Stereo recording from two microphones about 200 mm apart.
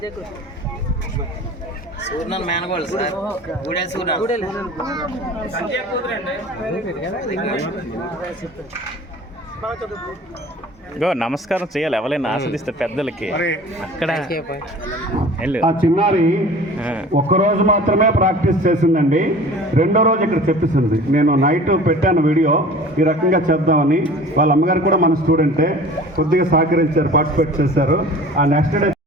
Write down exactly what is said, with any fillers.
సూర్ణన్ మేనగోళ్ళు sir గుడే సూర్ణ నమస్కారం చేయాలి ఎవరైనా ఆస్వాదిస్తే పెద్దలకి అక్కడ ఆ చిన్నారి ఒక్కరోజు మాత్రమే ప్రాక్టీస్ చేసిందండి. రెండో రోజు ఇక్కడ చెప్పిస్తుంది. నేను నైట్ పెట్టాను వీడియో ఈ రకంగా చేద్దామని. వాళ్ళ అమ్మగారు కూడా మన స్టూడెంటే, కొద్దిగా సహకరించారు, పార్టిసిపేట్ చేశారు. ఆ నెక్స్ట్ డే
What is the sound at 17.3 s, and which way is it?
A man's voice, 35° right (ahead or behind).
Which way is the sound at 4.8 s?
15° right (ahead or behind).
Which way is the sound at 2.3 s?
30° left (ahead or behind).